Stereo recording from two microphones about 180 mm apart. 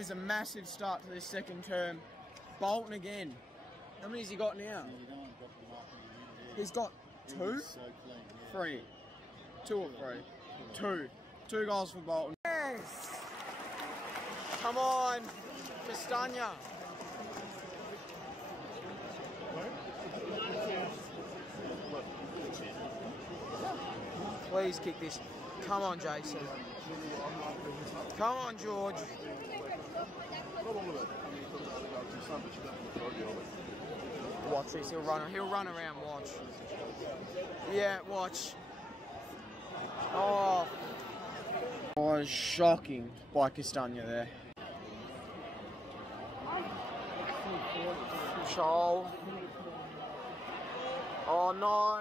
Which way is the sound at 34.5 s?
10° right (ahead or behind).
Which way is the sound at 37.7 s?
Centre (ahead or behind).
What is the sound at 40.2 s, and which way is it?
Speech, 5° right (ahead or behind).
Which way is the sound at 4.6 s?
10° left (ahead or behind).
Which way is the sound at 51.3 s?
5° right (ahead or behind).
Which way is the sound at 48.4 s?
5° right (ahead or behind).